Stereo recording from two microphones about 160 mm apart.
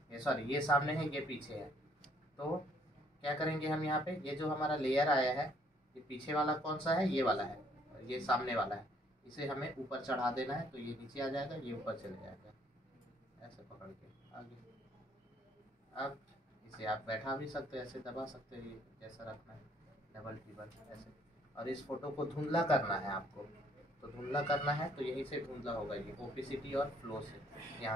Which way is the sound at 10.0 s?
25° left (ahead or behind).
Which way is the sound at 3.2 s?
30° left (ahead or behind).